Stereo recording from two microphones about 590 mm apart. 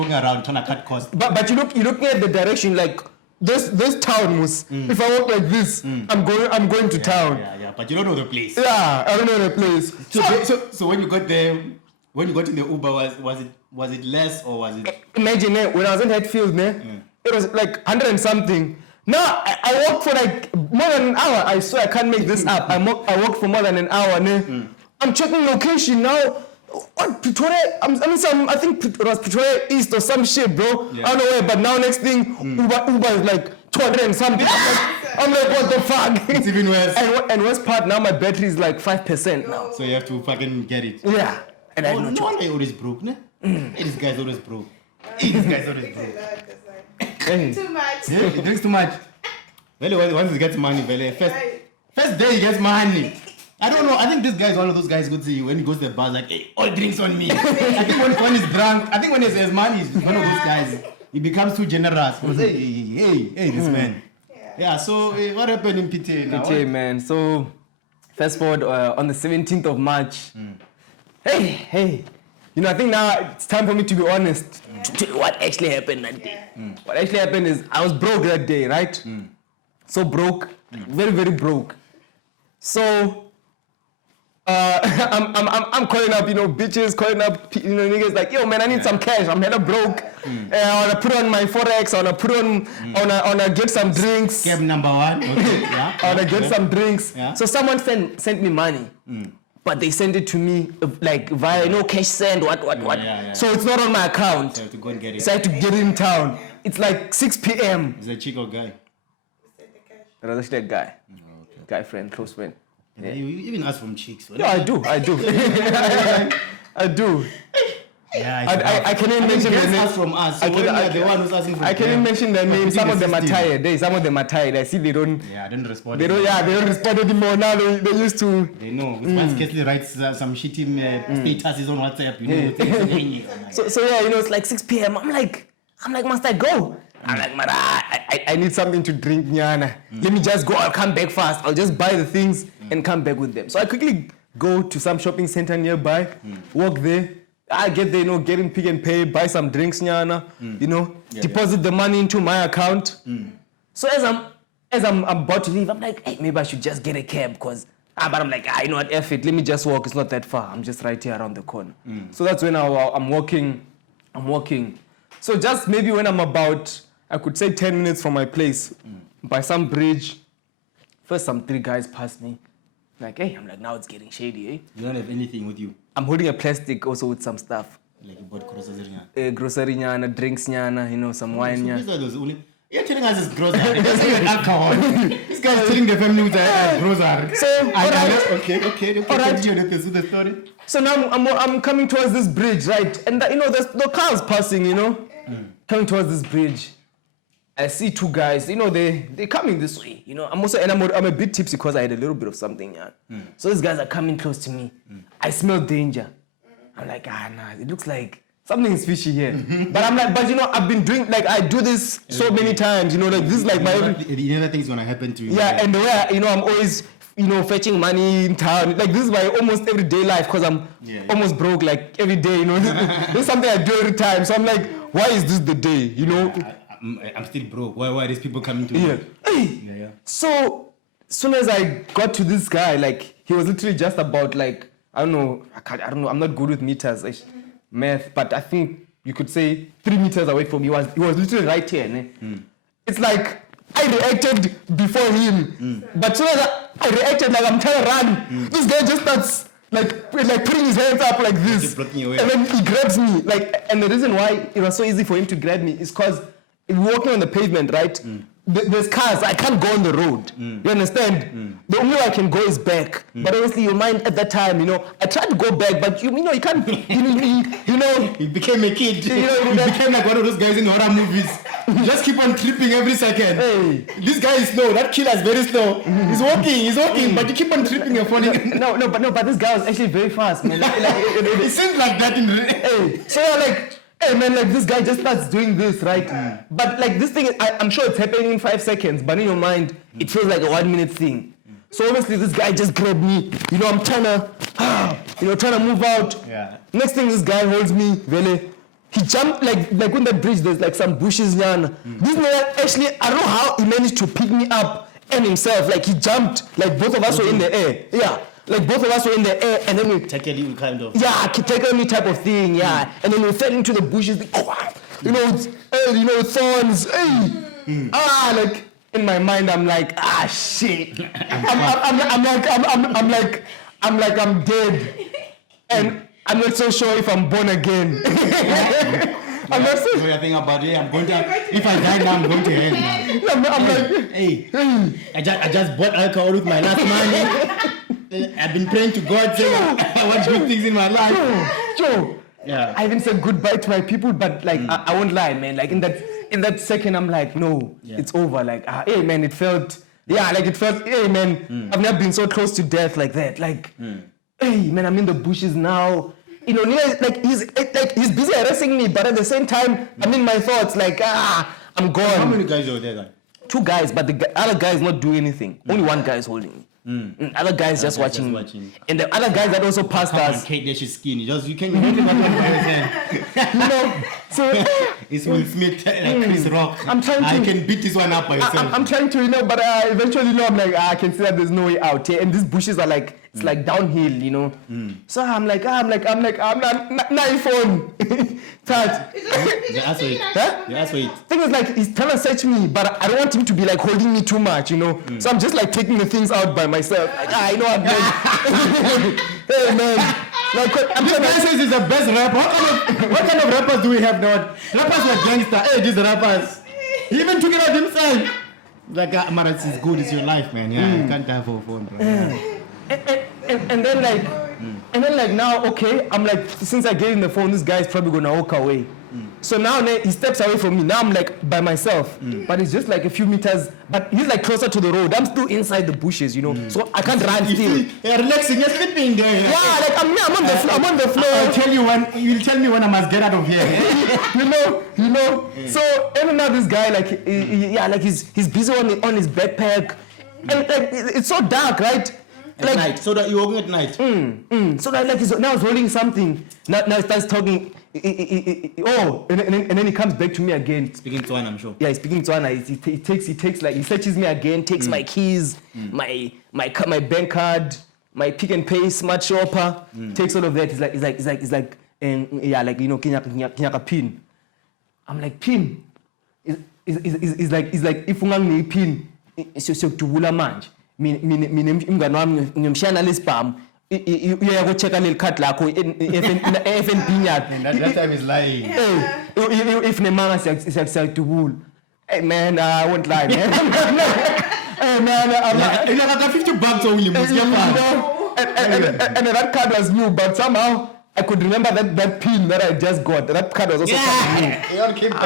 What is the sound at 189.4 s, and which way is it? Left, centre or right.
Speech, right.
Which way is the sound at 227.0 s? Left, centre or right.
Right.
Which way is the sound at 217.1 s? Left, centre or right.
Left.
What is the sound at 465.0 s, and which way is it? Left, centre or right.
Speech, left.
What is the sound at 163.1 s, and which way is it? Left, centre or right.
A man's voice, left.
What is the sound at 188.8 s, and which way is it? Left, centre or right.
Speech, right.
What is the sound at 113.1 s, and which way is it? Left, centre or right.
Speech, right.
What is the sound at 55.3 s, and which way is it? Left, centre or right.
Speech, right.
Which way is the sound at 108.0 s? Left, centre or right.
Right.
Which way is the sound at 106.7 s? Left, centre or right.
Left.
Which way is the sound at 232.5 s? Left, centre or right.
Left.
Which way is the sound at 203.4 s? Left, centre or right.
Left.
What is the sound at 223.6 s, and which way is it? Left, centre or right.
Speech, left.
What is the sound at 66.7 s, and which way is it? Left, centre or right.
Speech, left.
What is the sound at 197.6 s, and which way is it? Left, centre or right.
Speech, left.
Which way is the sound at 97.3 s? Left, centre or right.
Left.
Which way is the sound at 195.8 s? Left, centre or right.
Left.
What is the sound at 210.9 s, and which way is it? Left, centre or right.
Speech, left.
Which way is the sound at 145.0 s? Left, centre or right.
Left.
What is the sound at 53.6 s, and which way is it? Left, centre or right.
Speech, right.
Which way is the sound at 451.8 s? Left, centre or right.
Left.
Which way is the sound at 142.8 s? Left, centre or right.
Left.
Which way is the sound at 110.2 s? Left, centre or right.
Left.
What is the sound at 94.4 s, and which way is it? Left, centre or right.
Speech, right.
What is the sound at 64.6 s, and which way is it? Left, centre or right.
Speech, right.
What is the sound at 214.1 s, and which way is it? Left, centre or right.
Speech, right.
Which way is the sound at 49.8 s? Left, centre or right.
Right.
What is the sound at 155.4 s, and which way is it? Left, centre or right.
Speech, left.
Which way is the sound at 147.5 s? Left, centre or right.
Left.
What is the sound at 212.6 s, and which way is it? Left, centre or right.
Speech, left.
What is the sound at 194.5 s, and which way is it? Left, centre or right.
Speech, left.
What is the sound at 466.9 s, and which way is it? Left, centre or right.
Speech, left.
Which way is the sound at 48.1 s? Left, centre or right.
Right.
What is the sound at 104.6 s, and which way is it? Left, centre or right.
Speech, right.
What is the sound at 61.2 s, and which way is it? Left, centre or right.
Speech, right.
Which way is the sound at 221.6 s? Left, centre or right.
Left.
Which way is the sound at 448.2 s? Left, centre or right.
Left.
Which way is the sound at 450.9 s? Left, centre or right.
Right.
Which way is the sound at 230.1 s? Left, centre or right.
Left.